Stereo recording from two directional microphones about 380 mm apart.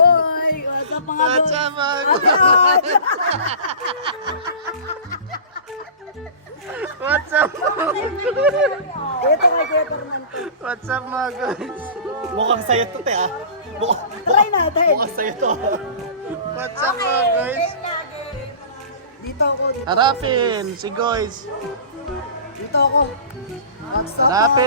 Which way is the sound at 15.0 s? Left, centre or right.
Right.